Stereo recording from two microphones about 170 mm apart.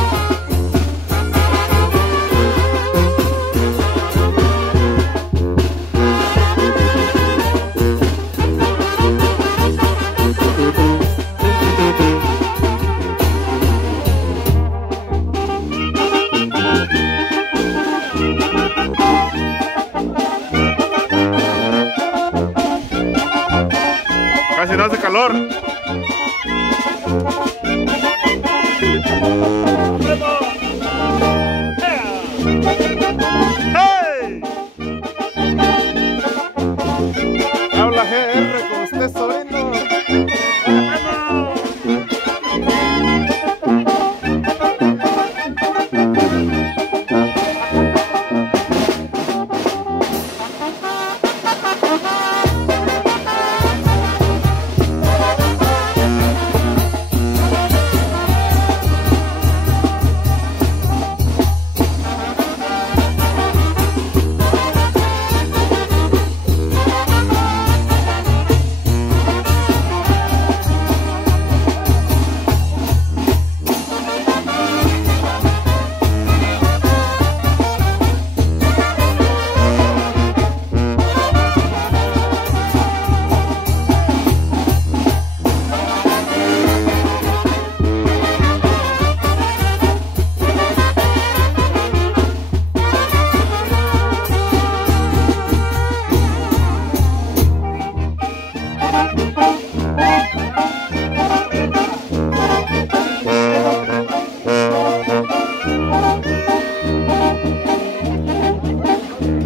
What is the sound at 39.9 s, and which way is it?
Music, 50° right (ahead or behind).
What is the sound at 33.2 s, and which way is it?
Music, 25° right (ahead or behind).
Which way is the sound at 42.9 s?
25° right (ahead or behind).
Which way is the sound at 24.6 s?
10° right (ahead or behind).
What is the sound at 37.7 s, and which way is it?
Music, 10° left (ahead or behind).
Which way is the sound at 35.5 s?
30° right (ahead or behind).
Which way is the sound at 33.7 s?
Centre (ahead or behind).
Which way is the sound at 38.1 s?
30° left (ahead or behind).